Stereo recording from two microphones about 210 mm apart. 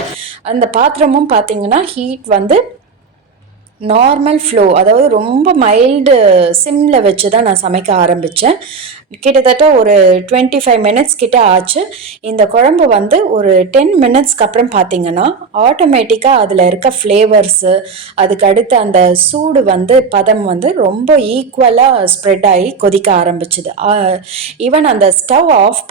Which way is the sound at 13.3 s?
35° right (ahead or behind).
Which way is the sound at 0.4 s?
30° right (ahead or behind).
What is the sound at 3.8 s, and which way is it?
A woman's voice, 25° right (ahead or behind).